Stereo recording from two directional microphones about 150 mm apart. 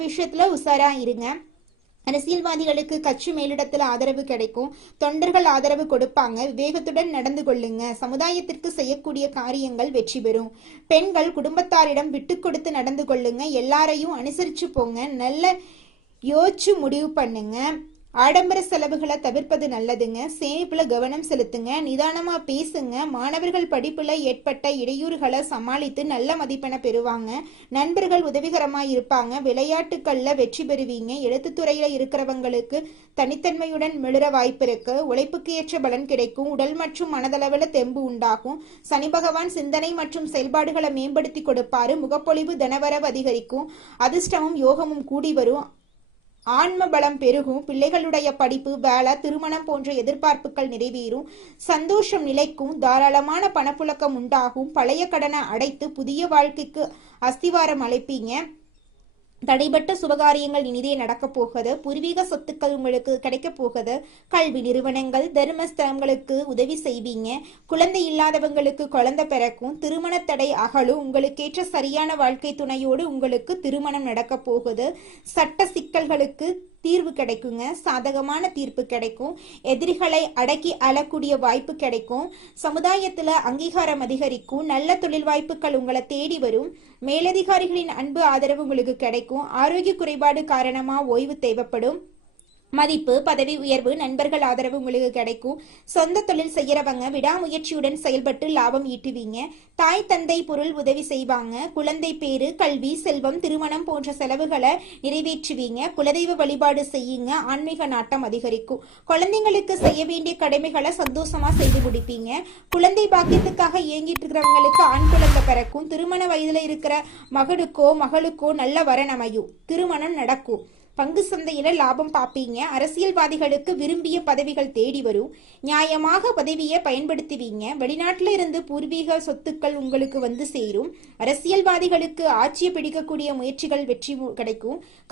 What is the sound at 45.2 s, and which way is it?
A woman's voice, 45° right (ahead or behind).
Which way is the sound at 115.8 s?
50° right (ahead or behind).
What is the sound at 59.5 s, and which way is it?
A woman's voice, 45° right (ahead or behind).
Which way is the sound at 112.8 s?
50° right (ahead or behind).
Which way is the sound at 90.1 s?
45° right (ahead or behind).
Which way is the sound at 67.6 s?
50° right (ahead or behind).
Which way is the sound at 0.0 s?
45° right (ahead or behind).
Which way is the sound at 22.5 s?
45° right (ahead or behind).